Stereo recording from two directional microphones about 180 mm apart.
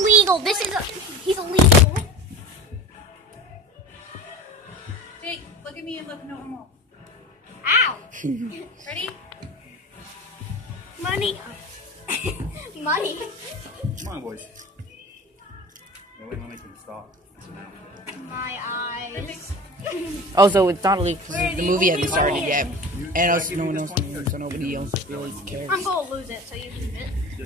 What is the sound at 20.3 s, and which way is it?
Speech, 20° right (ahead or behind).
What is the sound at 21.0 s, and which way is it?
Speech, 45° right (ahead or behind).